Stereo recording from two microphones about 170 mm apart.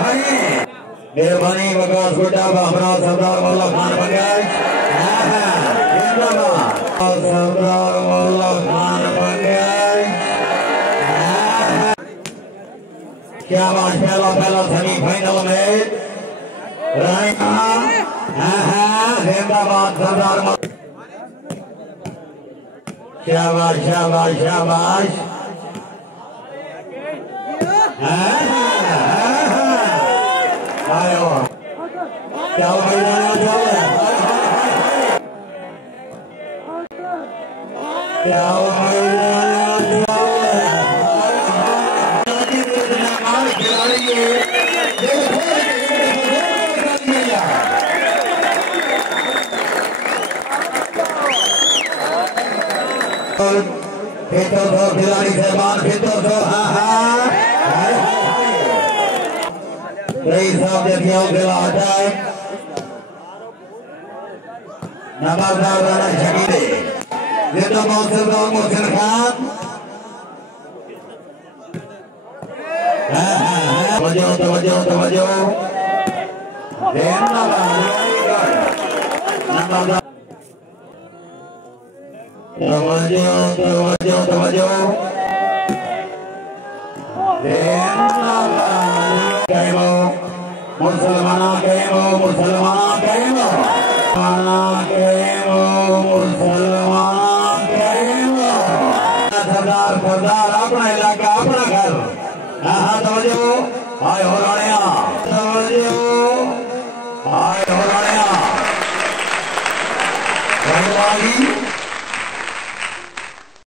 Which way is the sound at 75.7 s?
10° right (ahead or behind).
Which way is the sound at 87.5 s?
10° left (ahead or behind).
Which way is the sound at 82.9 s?
10° left (ahead or behind).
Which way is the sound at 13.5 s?
10° left (ahead or behind).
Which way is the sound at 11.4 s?
15° left (ahead or behind).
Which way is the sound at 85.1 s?
10° right (ahead or behind).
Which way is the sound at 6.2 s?
15° left (ahead or behind).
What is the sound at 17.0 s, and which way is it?
Speech, 10° left (ahead or behind).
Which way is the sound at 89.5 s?
10° left (ahead or behind).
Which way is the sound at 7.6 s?
15° left (ahead or behind).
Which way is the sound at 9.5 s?
10° left (ahead or behind).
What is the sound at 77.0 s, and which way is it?
Speech, 10° left (ahead or behind).